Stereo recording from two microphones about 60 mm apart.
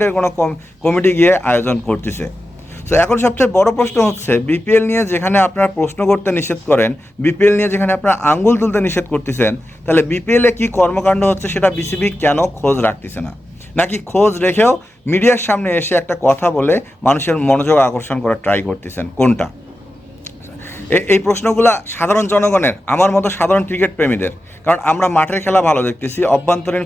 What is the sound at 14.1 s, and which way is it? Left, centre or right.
A man's voice, left.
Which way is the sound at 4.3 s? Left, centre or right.
Left.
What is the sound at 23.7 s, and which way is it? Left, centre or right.
A man's voice, left.